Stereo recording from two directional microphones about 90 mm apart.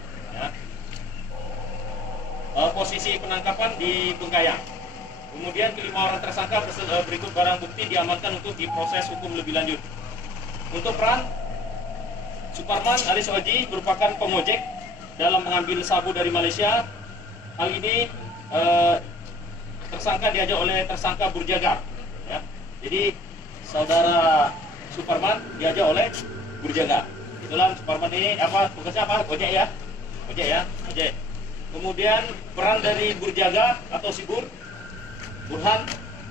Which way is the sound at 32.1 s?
30° left (ahead or behind).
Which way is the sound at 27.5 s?
35° left (ahead or behind).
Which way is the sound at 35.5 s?
30° left (ahead or behind).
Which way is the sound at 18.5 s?
35° left (ahead or behind).